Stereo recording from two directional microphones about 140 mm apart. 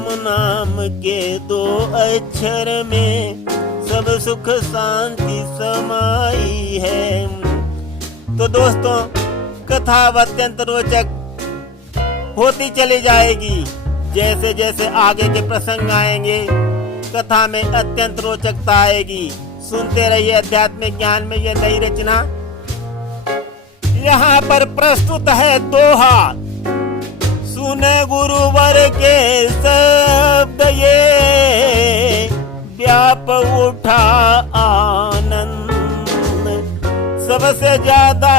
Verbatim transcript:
नाम के दो अक्षर में सब सुख शांति समाई है। तो दोस्तों कथा अत्यंत रोचक होती चली जाएगी। जैसे जैसे आगे के प्रसंग आएंगे कथा में अत्यंत रोचकता आएगी। सुनते रहिए अध्यात्मिक ज्ञान में यह नई रचना। यहाँ पर प्रस्तुत है दोहा। सुने गुरुवर के शब्द ये व्याप उठा आनंद। सबसे ज्यादा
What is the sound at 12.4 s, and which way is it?
Music, 35° left (ahead or behind).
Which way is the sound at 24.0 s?
50° left (ahead or behind).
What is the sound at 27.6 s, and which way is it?
Music, 40° left (ahead or behind).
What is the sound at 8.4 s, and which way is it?
Music, 35° left (ahead or behind).